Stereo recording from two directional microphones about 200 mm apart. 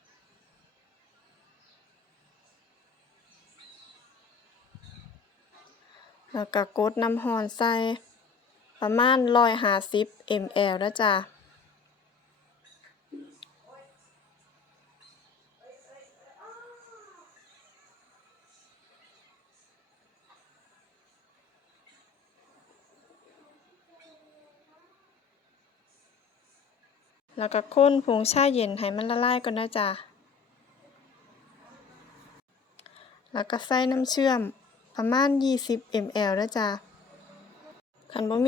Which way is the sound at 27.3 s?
30° left (ahead or behind).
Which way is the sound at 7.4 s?
20° left (ahead or behind).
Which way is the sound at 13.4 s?
25° left (ahead or behind).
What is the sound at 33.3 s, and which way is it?
Speech, 25° left (ahead or behind).